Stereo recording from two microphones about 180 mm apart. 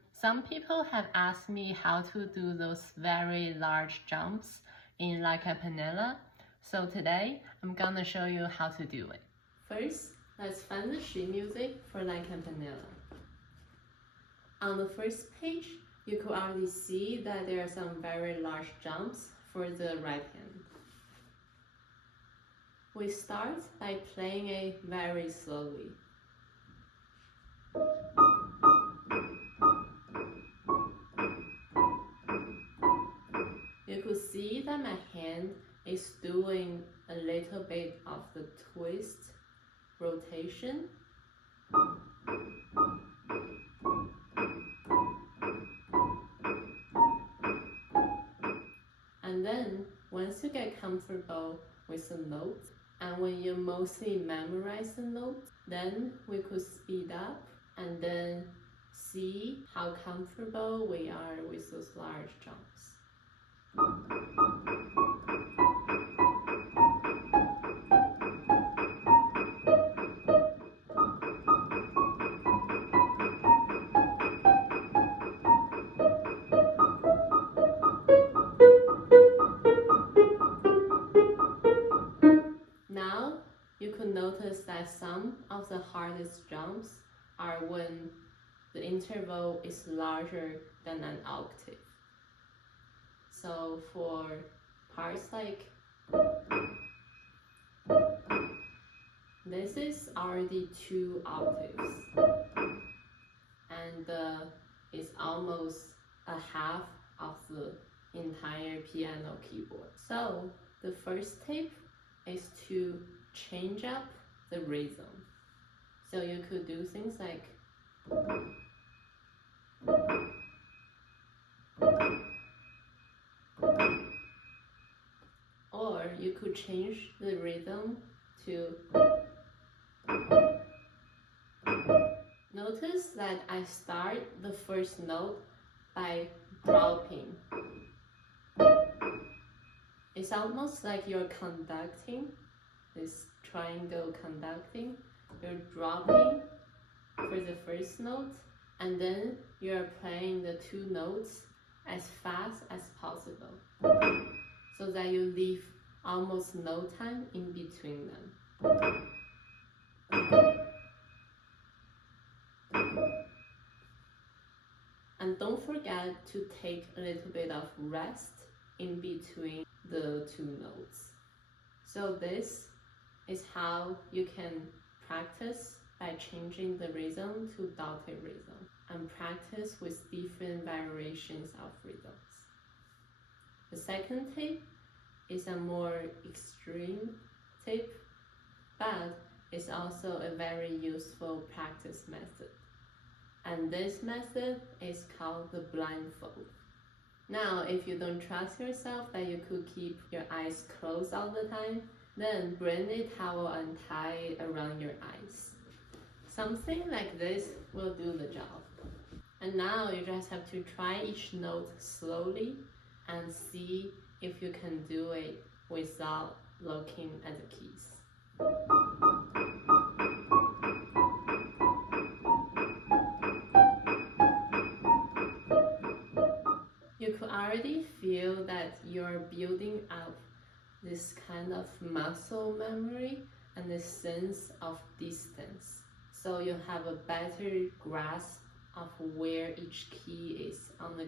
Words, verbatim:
Some people have asked me how to do those very large jumps in La Campanella. So today, I'm gonna show you how to do it. First, let's find the sheet music for La Campanella. On the first page, you could already see that there are some very large jumps for the right hand. We start by playing it very slowly. You could see that my hand is doing a little bit of the twist, rotation. And then, once you get comfortable with the notes, and when you mostly memorize the notes, then we could speed up and then see how comfortable we are with those large jumps. Now, you could notice that some of the hardest jumps are when the interval is larger than an octave. So for parts like this is already two octaves, and uh, it's almost a half of the entire piano keyboard. So the first tip is to change up the rhythm. So you could do things like or you could change the rhythm to. Notice that I start the first note by dropping. It's almost like you're conducting, this triangle conducting. You're dropping for the first note, and then you're playing the two notes as fast as possible, so that you leave almost no time in between them. And don't forget to take a little bit of rest in between the two notes. So this is how you can practice by changing the rhythm to dotted rhythm, and practice with different variations of rhythms. The second tip is a more extreme tip, but it's also a very useful practice method. And this method is called the blindfold. Now, if you don't trust yourself that you could keep your eyes closed all the time, then bring a towel and tie it around your eyes. Something like this will do the job. And now you just have to try each note slowly and see if you can do it without looking at the keys. You could already feel that you're building up this kind of muscle memory and this sense of distance. So you have a better grasp of where each key is on the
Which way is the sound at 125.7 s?
5° left (ahead or behind).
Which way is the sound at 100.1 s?
5° left (ahead or behind).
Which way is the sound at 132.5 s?
5° left (ahead or behind).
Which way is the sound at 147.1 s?
5° left (ahead or behind).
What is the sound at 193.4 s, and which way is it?
A woman's voice, 5° left (ahead or behind).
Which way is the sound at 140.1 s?
5° left (ahead or behind).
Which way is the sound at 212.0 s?
5° left (ahead or behind).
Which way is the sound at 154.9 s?
5° left (ahead or behind).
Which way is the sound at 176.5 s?
Centre (ahead or behind).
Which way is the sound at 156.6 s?
5° left (ahead or behind).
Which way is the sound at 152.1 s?
5° left (ahead or behind).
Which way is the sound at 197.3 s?
5° left (ahead or behind).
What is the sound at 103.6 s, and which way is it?
Speech, centre (ahead or behind).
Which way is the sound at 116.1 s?
5° left (ahead or behind).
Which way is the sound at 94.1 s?
5° left (ahead or behind).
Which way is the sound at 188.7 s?
5° left (ahead or behind).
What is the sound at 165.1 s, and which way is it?
Speech, 5° left (ahead or behind).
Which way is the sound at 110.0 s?
5° left (ahead or behind).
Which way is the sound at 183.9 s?
5° left (ahead or behind).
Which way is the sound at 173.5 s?
Centre (ahead or behind).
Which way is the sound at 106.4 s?
5° left (ahead or behind).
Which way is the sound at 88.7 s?
5° left (ahead or behind).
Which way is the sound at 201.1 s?
10° left (ahead or behind).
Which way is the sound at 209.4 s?
5° left (ahead or behind).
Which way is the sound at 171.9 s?
10° left (ahead or behind).